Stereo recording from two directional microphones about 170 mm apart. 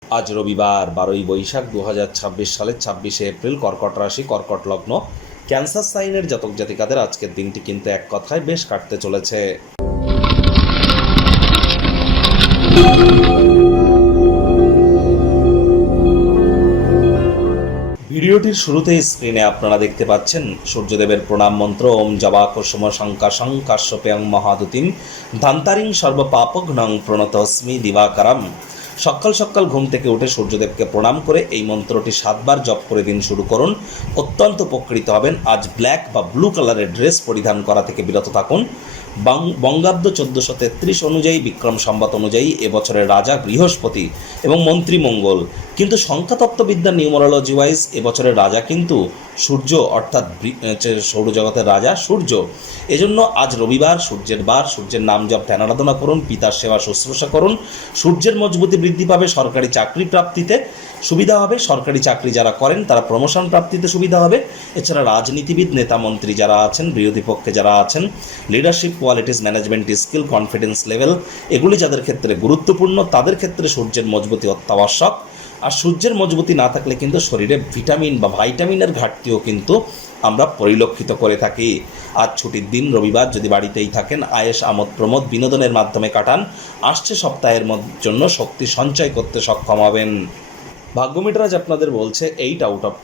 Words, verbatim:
আজ রবিবার বারোই বৈশাখ দু হাজার ছাব্বিশ সালের ছাব্বিশে এপ্রিল, কর্কট রাশি, কর্কট লগ্ন, ক্যান্সার সাইনের জাতক জাতিকাদের আজকের দিনটি কিন্তু এক কথায় বেশ কাটতে চলেছে। ভিডিওটির শুরুতেই স্ক্রিনে আপনারা দেখতে পাচ্ছেন সূর্যদেবের প্রণাম মন্ত্র ওম জবা কুসুম শঙ্কাশং কাশ্যপেয়ং মহাদুতিম ধান্তারিং সর্বপাপঘ্নং প্রণতস্মি দিবাকারম। সকাল সকাল ঘুম থেকে উঠে সূর্যদেবকে প্রণাম করে এই মন্ত্রটি সাতবার জপ করে দিন শুরু করুন, অত্যন্ত উপকৃত হবেন। আজ ব্ল্যাক বা ব্লু কালারের ড্রেস পরিধান করা থেকে বিরত থাকুন। বঙ্গাব্দ চোদ্দোশো তেত্রিশ অনুযায়ী, বিক্রম সম্বত অনুযায়ী এবছরের রাজা বৃহস্পতি এবং মন্ত্রী মঙ্গল, কিন্তু সংখ্যাতত্ত্ববিদ্যা নিউমারোলজি ওয়াইজ এবছরের রাজা কিন্তু সূর্য, অর্থাৎ সৌরজগতের রাজা সূর্য। এজন্য আজ রবিবার, সূর্যের বার, সূর্যের নাম জপ ধ্যান আরাধনা করুন, পিতার সেবা শুশ্রূষা করুন। সূর্যের মজবুতি বৃদ্ধি পাবে, সরকারি চাকরি প্রাপ্তিতে সুবিধা হবে। সরকারি চাকরি যারা করেন তারা প্রমোশন প্রাপ্তিতে সুবিধা হবে। এছাড়া রাজনীতিবিদ, নেতা মন্ত্রী যারা আছেন, বিরোধী পক্ষে যারা আছেন, leadership qualities, management skill, confidence level, এগুলি যাদের ক্ষেত্রে গুরুত্বপূর্ণ, তাদের ক্ষেত্রে সূর্যের মজবুতি অত্যাবশ্যক। আর সূর্যের মজবুতি না থাকলে কিন্তু শরীরে ভিটামিন বা ভাইটামিনের ঘাটতিও কিন্তু আমরা পরিলক্ষিত করে থাকি। আজ ছুটির দিন, রবিবার, যদি বাড়িতেই থাকেন আয়েশ আমোদ প্রমোদ বিনোদনের মাধ্যমে কাটান। আসছে সপ্তাহের জন্য শক্তি সঞ্চয় করতে সক্ষম হবেন। ভাগ্যমিটার আজ আপনাদের বলছে এইট আউট অফ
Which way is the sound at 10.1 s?
Centre (ahead or behind).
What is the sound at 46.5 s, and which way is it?
Speech, 40° left (ahead or behind).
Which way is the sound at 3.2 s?
30° left (ahead or behind).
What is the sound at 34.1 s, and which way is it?
A man's voice, 45° left (ahead or behind).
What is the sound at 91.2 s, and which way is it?
A man's voice, 30° left (ahead or behind).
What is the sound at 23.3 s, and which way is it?
Speech, 40° left (ahead or behind).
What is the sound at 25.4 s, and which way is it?
Speech, 40° left (ahead or behind).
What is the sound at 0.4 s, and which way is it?
A man's voice, 40° left (ahead or behind).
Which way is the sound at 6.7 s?
35° left (ahead or behind).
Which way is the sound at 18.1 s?
35° left (ahead or behind).